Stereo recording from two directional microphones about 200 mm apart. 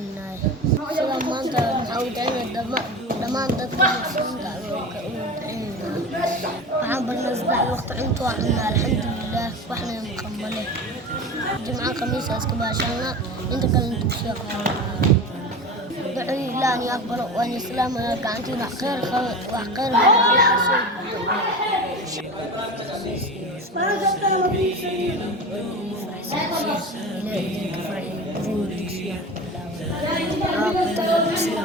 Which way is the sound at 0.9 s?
25° right (ahead or behind).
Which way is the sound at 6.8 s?
10° right (ahead or behind).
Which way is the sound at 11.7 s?
20° right (ahead or behind).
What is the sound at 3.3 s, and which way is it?
Speech, 20° right (ahead or behind).